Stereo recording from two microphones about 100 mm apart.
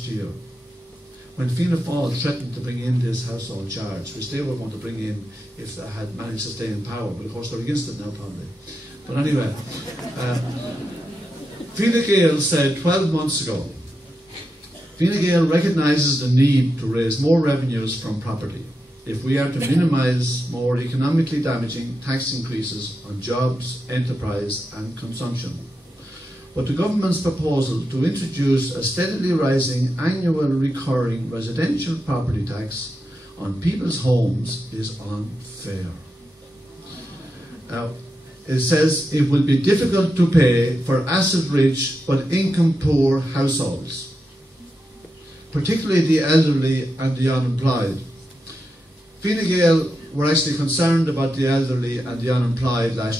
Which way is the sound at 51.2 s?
35° right (ahead or behind).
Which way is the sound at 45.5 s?
25° right (ahead or behind).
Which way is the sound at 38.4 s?
30° right (ahead or behind).